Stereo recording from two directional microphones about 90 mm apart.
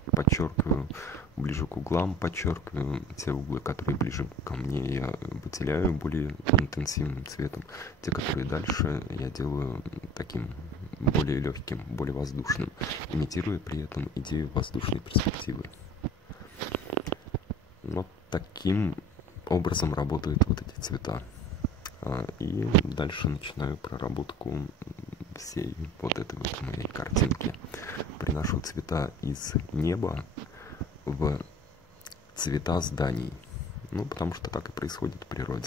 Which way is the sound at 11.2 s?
35° left (ahead or behind).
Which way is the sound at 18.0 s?
40° left (ahead or behind).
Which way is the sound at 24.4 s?
60° left (ahead or behind).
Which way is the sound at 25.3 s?
35° left (ahead or behind).